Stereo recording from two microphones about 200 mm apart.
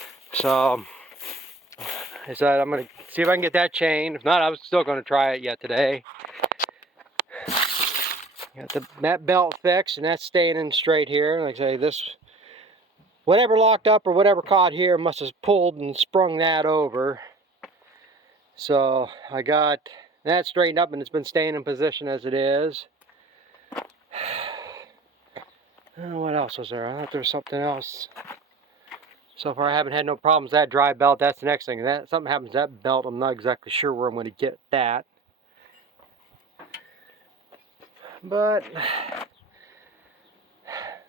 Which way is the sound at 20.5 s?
25° right (ahead or behind).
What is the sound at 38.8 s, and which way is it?
Speech, 30° right (ahead or behind).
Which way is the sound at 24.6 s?
15° right (ahead or behind).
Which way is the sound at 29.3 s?
25° right (ahead or behind).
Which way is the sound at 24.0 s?
30° right (ahead or behind).